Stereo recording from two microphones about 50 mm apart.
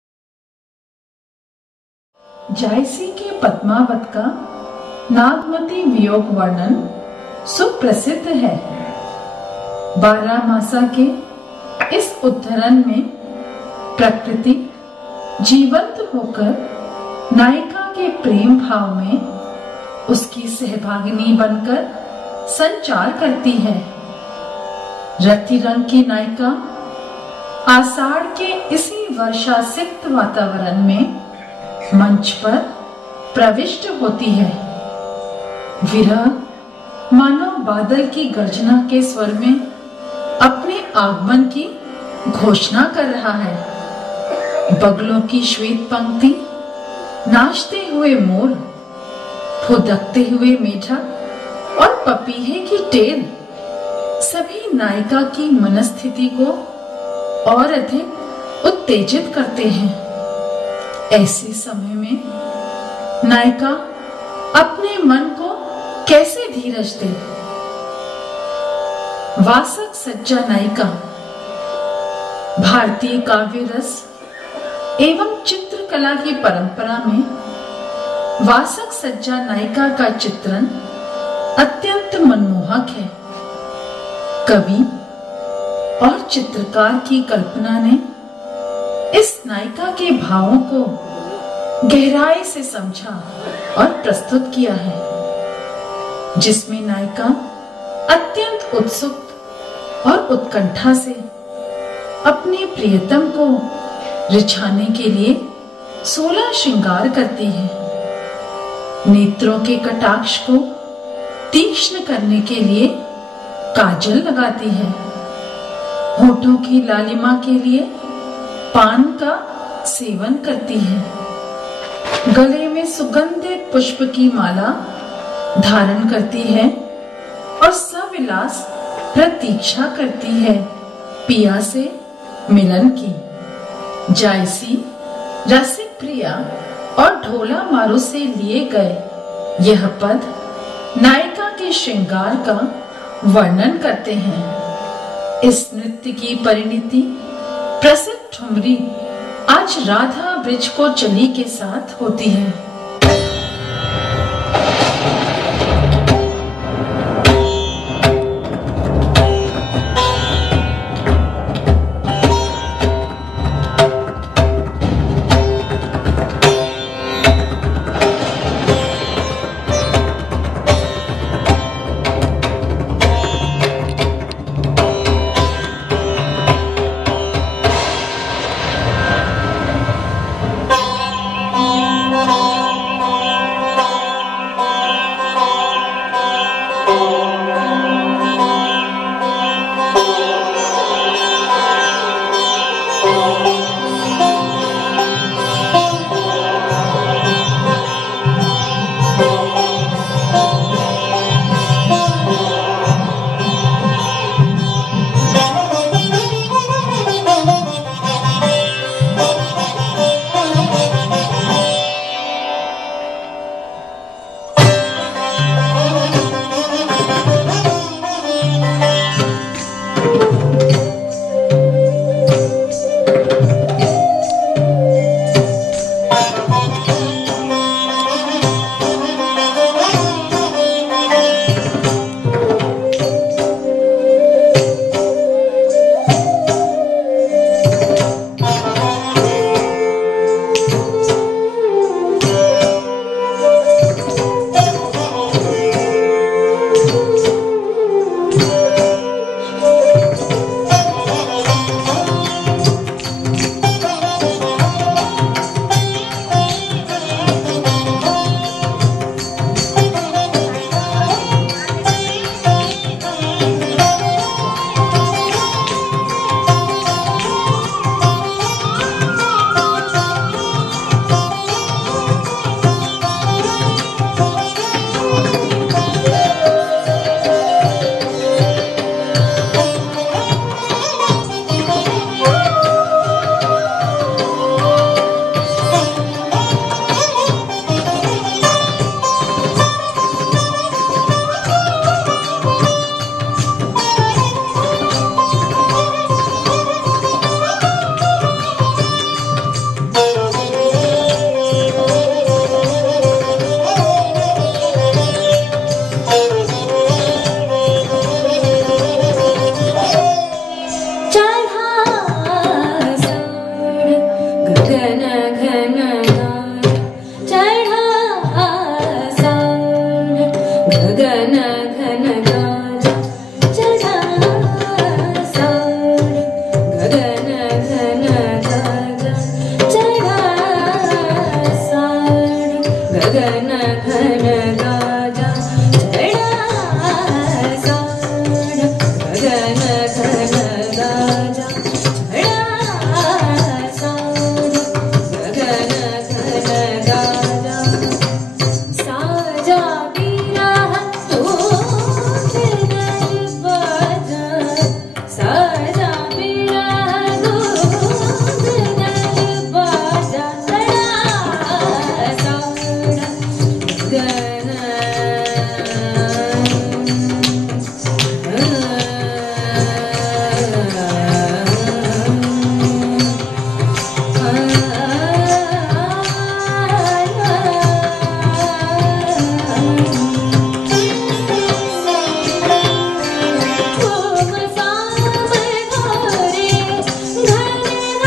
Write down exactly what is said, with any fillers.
जायसी के पद्मावत का नागमती वियोग वर्णन सुप्रसिद्ध है। बारहमासा के इस उद्धरण में प्रकृति जीवंत होकर नायिका के प्रेम भाव में उसकी सहभागिनी बनकर संचार करती है। रति रंग की नायिका आषाढ़ के इसी वर्षासिक्त वातावरण में मंच पर प्रविष्ट होती है। विरह मानो बादल की गर्जना के स्वर में अपने आगमन की घोषणा कर रहा है। बगलों की श्वेत पंक्ति, नाचते हुए मोर, फुदकते हुए मेढक और पपीहे की टेल सभी नायिका की मनस्थिति को और अधिक उत्तेजित करते हैं। ऐसे समय में नायिका अपने मन को कैसे धीरज दे। वासक सज्जा नायिका भारतीय काव्य रस एवं चित्रकला की परंपरा में वासक सज्जा नायिका का चित्रण अत्यंत मनमोहक है। कवि और चित्रकार की कल्पना ने इस नायिका के भावों को गहराई से समझा और प्रस्तुत किया है, जिसमें नायिका अत्यंत उत्सुक और उत्कंठा से अपने प्रियतम को रिझाने के लिए सोलह श्रृंगार करती है। नेत्रों के कटाक्ष को तीक्ष्ण करने के लिए काजल लगाती है। होठों की लालिमा के लिए पान का सेवन करती है। गले में सुगंधित पुष्प की माला धारण करती है और सविलास प्रतीक्षा करती है पिया से मिलन की। जायसी रसिक प्रिया और ढोला मारू से लिए गए यह पद नायिका के श्रृंगार का वर्णन करते हैं। इस नृत्य की परिणति प्रसिद्ध ठुमरी आज राधा ब्रिज को चली के साथ होती है।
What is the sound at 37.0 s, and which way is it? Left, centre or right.
Music, right.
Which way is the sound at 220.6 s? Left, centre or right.
Centre.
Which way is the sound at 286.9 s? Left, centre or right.
Centre.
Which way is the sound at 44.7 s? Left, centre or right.
Centre.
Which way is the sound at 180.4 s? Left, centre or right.
Centre.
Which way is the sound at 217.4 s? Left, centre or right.
Centre.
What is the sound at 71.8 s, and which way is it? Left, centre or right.
Music, centre.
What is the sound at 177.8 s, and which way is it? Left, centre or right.
Vehicle, centre.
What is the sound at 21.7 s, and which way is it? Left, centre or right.
Music, right.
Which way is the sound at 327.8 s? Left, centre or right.
Centre.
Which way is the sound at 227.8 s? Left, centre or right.
Centre.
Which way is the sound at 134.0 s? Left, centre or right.
Centre.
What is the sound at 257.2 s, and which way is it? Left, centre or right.
Music, centre.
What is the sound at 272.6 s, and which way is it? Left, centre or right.
Sitar, centre.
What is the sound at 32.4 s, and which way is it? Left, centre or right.
A woman's voice, centre.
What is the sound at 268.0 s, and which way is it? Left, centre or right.
Music, centre.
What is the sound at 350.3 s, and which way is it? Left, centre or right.
Music, centre.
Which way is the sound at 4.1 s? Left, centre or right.
Right.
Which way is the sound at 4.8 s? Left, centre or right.
Right.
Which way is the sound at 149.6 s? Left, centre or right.
Centre.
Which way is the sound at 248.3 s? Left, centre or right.
Centre.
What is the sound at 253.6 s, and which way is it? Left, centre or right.
Music, centre.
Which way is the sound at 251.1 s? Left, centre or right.
Centre.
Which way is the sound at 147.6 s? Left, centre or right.
Centre.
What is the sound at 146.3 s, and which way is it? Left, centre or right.
A woman's voice, centre.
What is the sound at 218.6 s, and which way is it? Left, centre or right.
Music, centre.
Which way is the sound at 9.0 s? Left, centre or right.
Right.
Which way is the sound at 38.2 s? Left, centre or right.
Right.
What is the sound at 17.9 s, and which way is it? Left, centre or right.
A woman's voice, centre.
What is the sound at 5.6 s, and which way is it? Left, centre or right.
A woman's voice, centre.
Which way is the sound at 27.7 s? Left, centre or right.
Right.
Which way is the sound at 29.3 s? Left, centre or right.
Right.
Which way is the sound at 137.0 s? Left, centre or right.
Centre.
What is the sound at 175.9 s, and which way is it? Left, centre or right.
Music, right.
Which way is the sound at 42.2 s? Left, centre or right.
Centre.